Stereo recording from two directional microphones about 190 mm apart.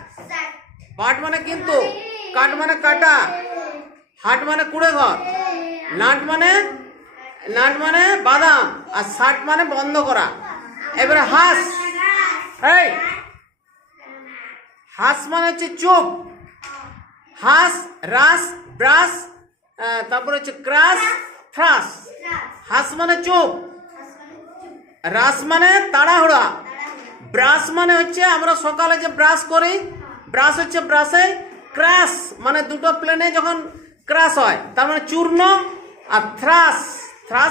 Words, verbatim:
পাট মানে কিন্তু, কাট মানে কাটা, হাট মানে কুড়ে ঘর, নাট মানে নাট মানে বাদাম, আর শাট মানে বন্ধ করা। এবারে হাস, এই হাস মানে হচ্ছে চুপ। হাস, রাস, ব্রাস, তারপরে হচ্ছে ক্রাস, ফ্রাস। হাস মানে চুপ, রাস মানে তাড়াহুড়া, ব্রাশ মানে হচ্ছে আমরা সকালে যে ব্রাশ করি, ব্রাশ হচ্ছে ব্রাশে, ক্রাশ মানে দুটো প্লেনে যখন ক্রাশ হয় তার মানে চূর্ণ, আর থ্রাস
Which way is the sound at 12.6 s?
15° right (ahead or behind).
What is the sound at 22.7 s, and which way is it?
A man's voice, 20° right (ahead or behind).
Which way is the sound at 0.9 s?
25° right (ahead or behind).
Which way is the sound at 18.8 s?
25° right (ahead or behind).